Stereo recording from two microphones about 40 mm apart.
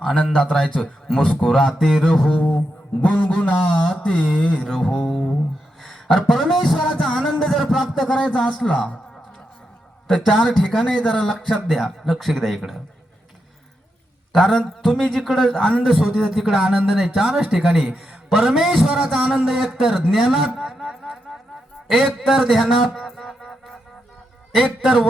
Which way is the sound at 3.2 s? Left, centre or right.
Left.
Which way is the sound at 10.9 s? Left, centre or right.
Centre.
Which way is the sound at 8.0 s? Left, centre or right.
Centre.